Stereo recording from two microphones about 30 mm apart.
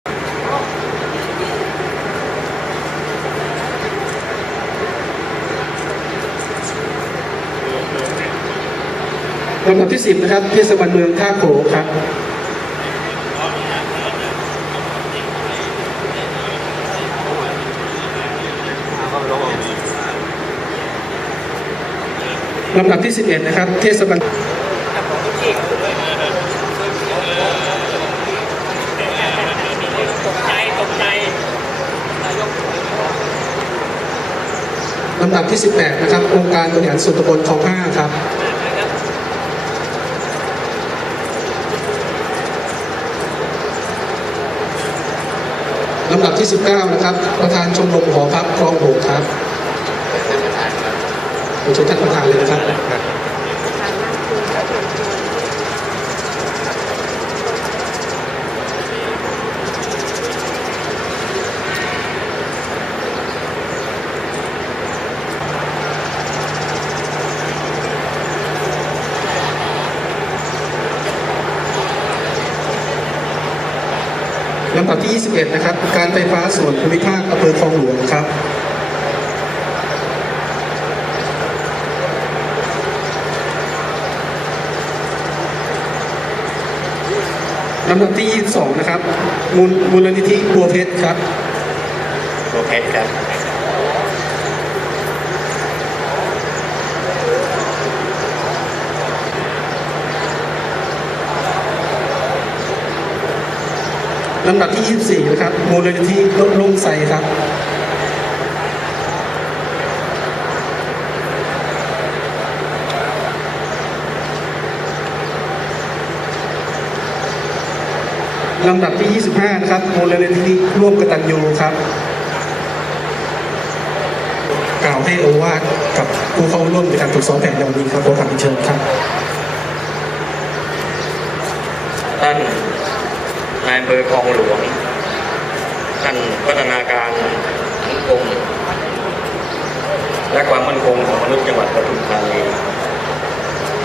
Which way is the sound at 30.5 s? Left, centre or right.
Centre.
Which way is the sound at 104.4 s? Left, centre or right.
Centre.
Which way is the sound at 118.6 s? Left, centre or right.
Centre.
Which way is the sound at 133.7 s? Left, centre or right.
Centre.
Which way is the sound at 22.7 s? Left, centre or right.
Centre.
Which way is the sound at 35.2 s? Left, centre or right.
Centre.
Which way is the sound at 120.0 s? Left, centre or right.
Centre.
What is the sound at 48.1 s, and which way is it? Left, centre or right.
A man's voice, centre.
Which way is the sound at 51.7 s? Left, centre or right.
Centre.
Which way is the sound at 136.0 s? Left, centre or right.
Centre.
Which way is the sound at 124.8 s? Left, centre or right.
Centre.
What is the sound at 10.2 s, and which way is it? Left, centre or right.
A man's voice, right.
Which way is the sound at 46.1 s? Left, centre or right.
Centre.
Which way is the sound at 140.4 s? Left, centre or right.
Centre.